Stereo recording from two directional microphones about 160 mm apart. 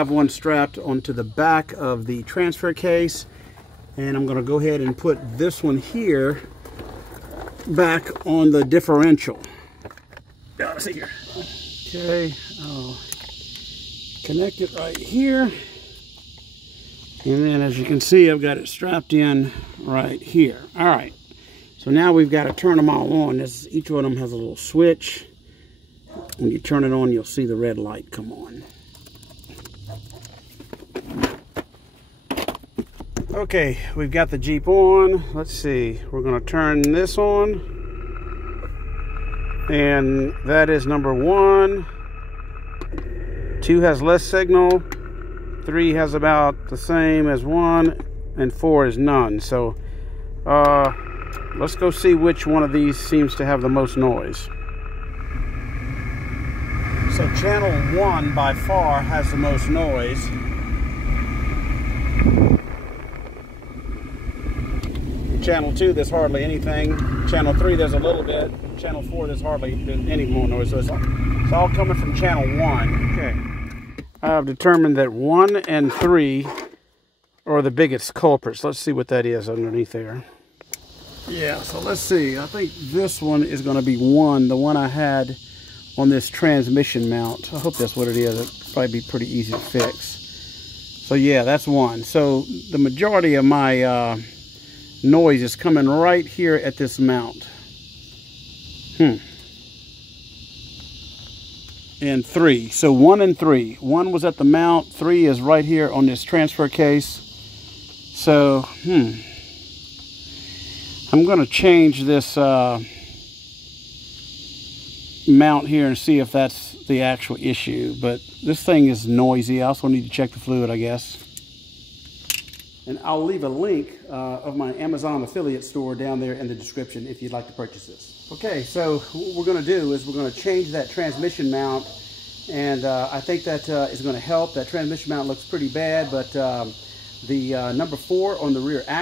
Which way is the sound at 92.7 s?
Centre (ahead or behind).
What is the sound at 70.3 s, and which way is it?
Speech, 10° left (ahead or behind).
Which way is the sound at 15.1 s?
25° right (ahead or behind).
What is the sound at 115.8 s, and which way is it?
Speech, centre (ahead or behind).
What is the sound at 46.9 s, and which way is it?
Speech, 5° right (ahead or behind).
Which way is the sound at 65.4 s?
25° left (ahead or behind).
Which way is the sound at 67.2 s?
25° left (ahead or behind).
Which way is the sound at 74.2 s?
15° right (ahead or behind).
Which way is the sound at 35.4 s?
Centre (ahead or behind).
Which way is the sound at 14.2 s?
35° right (ahead or behind).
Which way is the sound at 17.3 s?
45° right (ahead or behind).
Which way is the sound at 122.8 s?
15° left (ahead or behind).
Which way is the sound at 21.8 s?
25° right (ahead or behind).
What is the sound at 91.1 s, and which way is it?
Speech, 10° left (ahead or behind).